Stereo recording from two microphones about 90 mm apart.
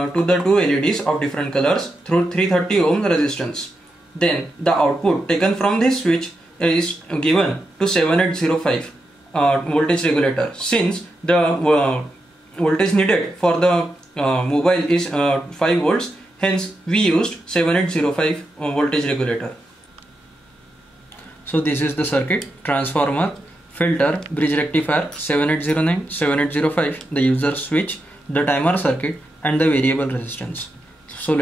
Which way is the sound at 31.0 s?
20° left (ahead or behind).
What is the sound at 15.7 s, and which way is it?
Speech, 5° left (ahead or behind).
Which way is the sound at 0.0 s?
10° left (ahead or behind).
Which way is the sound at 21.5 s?
25° left (ahead or behind).